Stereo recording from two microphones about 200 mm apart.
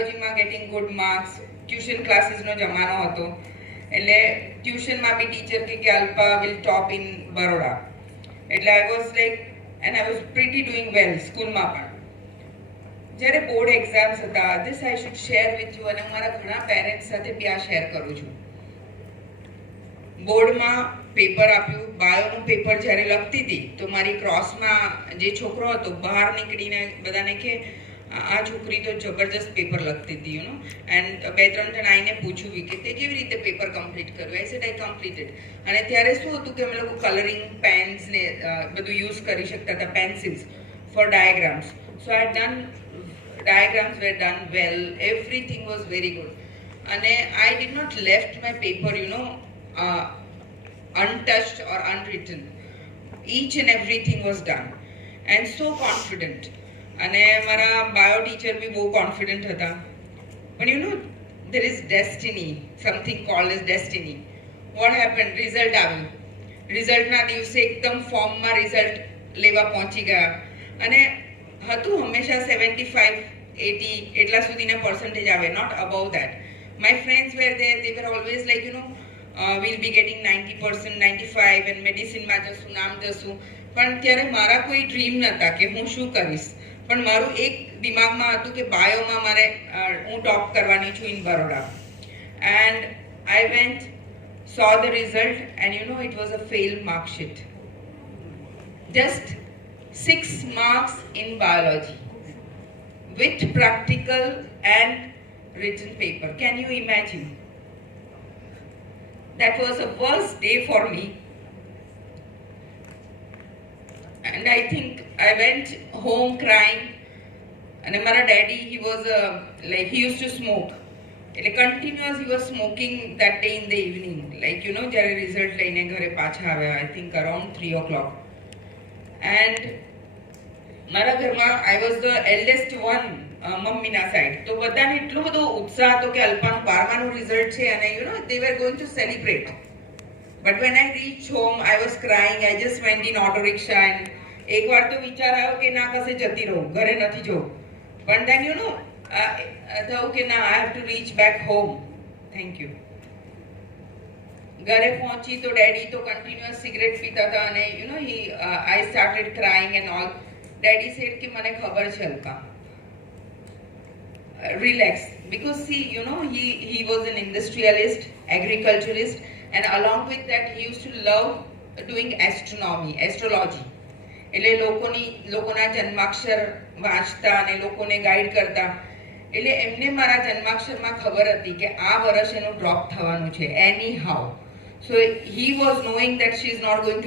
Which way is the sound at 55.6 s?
45° right (ahead or behind).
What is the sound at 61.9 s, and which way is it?
A man's voice, 60° right (ahead or behind).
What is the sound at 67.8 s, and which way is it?
A man's voice, 60° right (ahead or behind).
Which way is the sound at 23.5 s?
60° right (ahead or behind).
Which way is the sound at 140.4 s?
50° right (ahead or behind).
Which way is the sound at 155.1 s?
55° right (ahead or behind).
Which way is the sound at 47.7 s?
60° right (ahead or behind).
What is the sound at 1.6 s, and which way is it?
A man's voice, 60° right (ahead or behind).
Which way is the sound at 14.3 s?
65° right (ahead or behind).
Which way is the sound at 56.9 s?
60° right (ahead or behind).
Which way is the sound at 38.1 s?
60° right (ahead or behind).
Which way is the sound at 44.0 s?
55° right (ahead or behind).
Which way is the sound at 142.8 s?
65° right (ahead or behind).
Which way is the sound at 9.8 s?
60° right (ahead or behind).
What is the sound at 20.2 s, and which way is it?
A man's voice, 60° right (ahead or behind).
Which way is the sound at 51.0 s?
60° right (ahead or behind).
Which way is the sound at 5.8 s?
60° right (ahead or behind).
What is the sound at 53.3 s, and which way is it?
A man's voice, 60° right (ahead or behind).